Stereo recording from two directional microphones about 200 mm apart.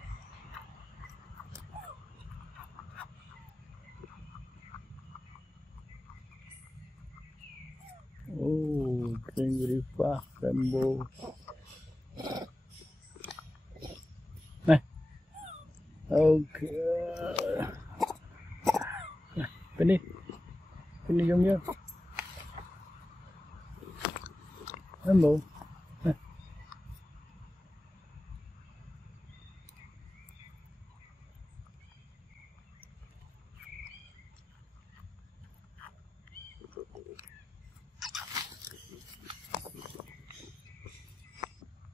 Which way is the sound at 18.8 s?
10° right (ahead or behind).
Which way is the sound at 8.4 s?
Centre (ahead or behind).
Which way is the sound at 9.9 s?
Centre (ahead or behind).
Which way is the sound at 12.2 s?
20° right (ahead or behind).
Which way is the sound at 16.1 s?
5° right (ahead or behind).